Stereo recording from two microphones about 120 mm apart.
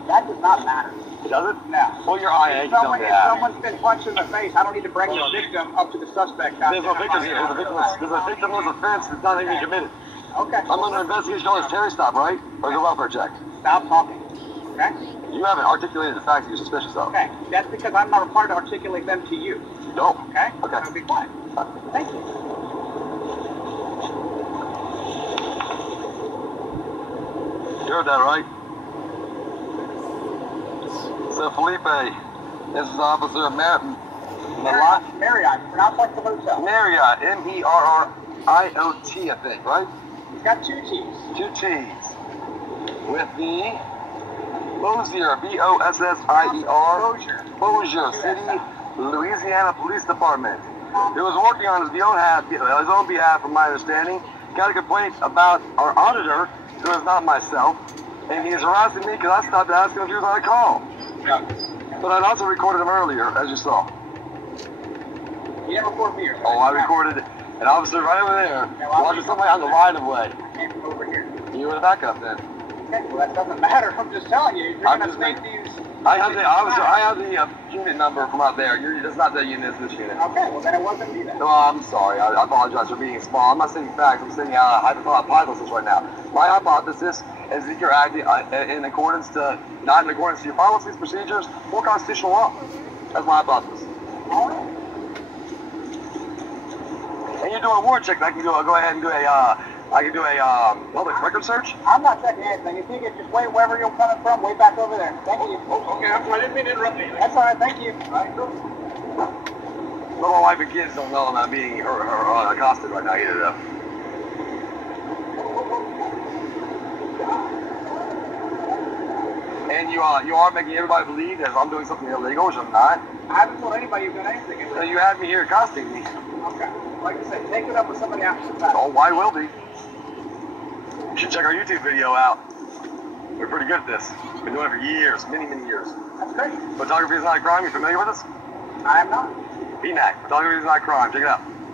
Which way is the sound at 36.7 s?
40° left (ahead or behind).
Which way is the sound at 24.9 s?
45° left (ahead or behind).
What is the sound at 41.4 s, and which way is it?
A man's voice, 40° left (ahead or behind).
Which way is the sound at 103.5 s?
5° left (ahead or behind).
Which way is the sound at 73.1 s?
15° left (ahead or behind).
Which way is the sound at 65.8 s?
15° left (ahead or behind).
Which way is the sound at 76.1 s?
40° left (ahead or behind).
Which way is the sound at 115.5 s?
30° left (ahead or behind).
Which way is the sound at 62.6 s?
15° left (ahead or behind).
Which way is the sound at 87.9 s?
30° left (ahead or behind).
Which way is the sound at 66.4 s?
40° left (ahead or behind).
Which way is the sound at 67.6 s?
45° left (ahead or behind).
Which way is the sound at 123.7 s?
30° left (ahead or behind).